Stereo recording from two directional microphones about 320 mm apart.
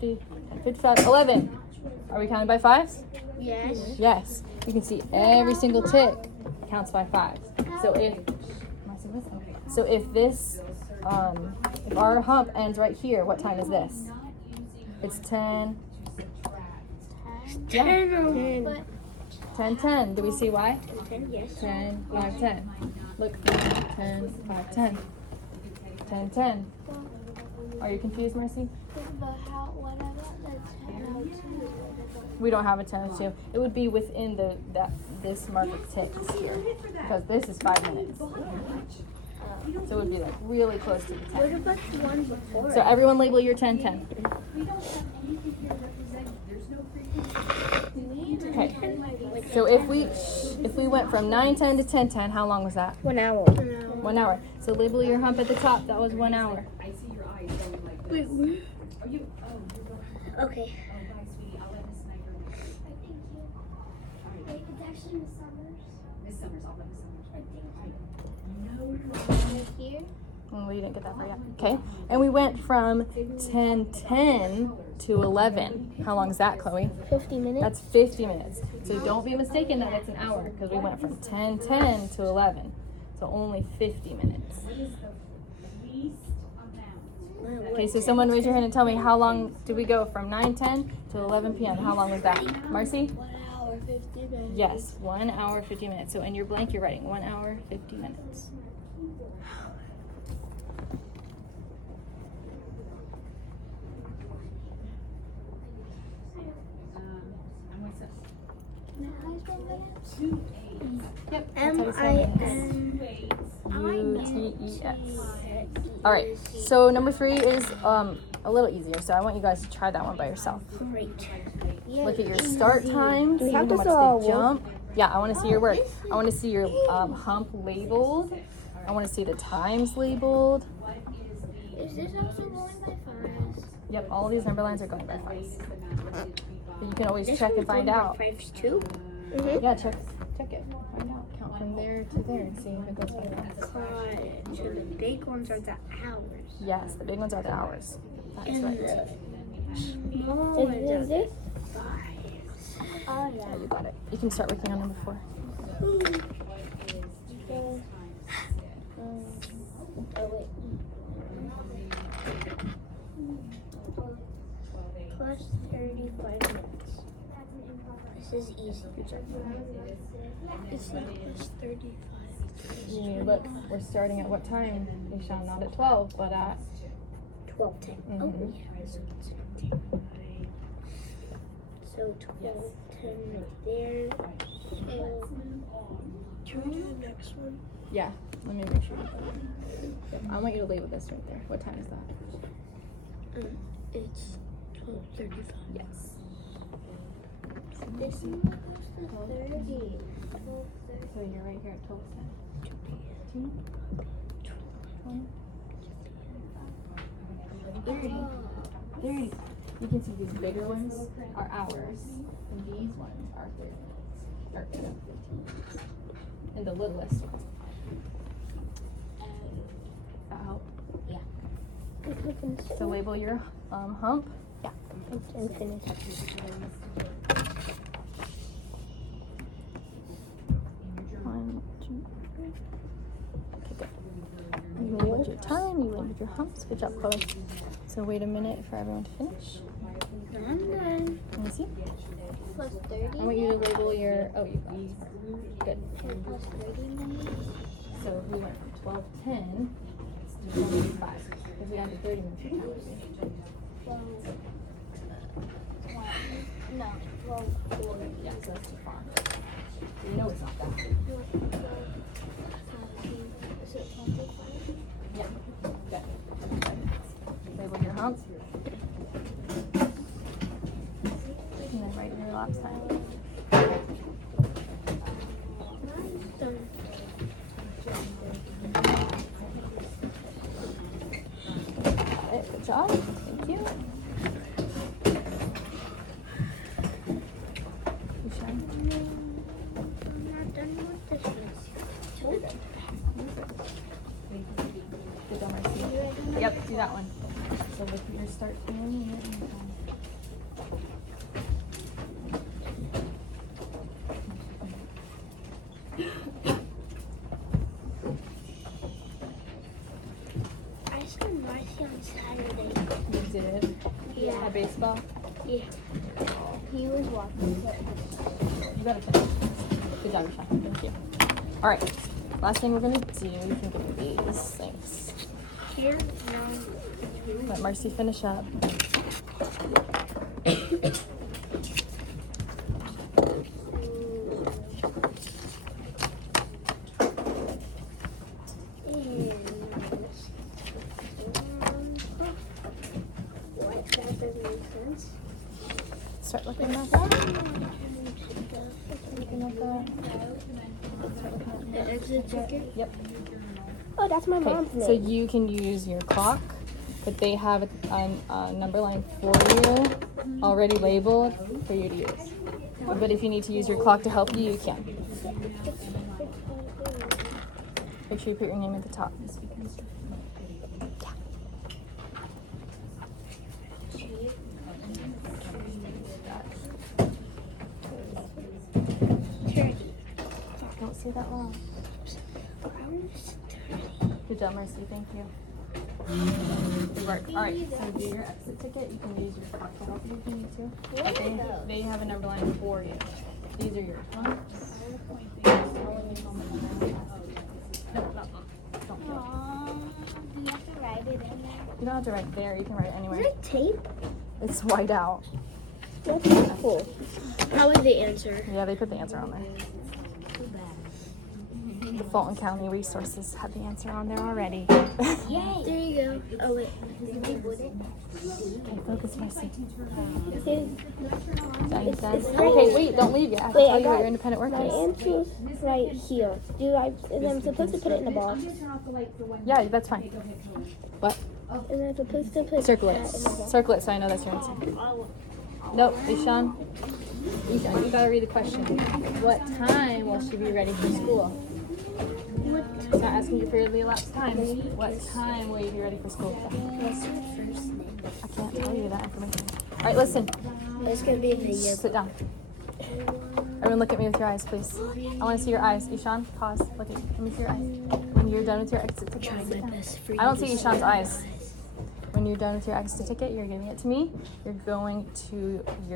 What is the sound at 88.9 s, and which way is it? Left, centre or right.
A woman's voice, centre.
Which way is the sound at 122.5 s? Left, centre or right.
Centre.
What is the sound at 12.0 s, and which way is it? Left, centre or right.
A woman's voice, centre.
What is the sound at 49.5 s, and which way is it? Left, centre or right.
A woman's voice, centre.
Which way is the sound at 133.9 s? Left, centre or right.
Centre.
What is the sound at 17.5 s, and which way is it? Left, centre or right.
A woman's voice, left.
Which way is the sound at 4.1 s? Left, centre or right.
Centre.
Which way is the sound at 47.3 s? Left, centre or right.
Left.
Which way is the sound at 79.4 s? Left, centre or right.
Centre.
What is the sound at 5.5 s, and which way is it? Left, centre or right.
Speech, left.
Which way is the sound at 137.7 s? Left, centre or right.
Left.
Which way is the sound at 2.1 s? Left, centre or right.
Centre.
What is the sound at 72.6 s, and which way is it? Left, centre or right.
A woman's voice, centre.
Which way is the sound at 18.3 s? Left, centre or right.
Centre.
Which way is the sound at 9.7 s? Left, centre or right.
Centre.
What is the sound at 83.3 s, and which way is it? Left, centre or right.
A woman's voice, left.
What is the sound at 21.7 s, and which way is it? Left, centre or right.
A woman's voice, left.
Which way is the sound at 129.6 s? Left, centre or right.
Centre.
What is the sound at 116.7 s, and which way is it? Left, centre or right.
Speech, centre.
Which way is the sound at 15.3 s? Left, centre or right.
Centre.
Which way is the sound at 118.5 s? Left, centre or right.
Centre.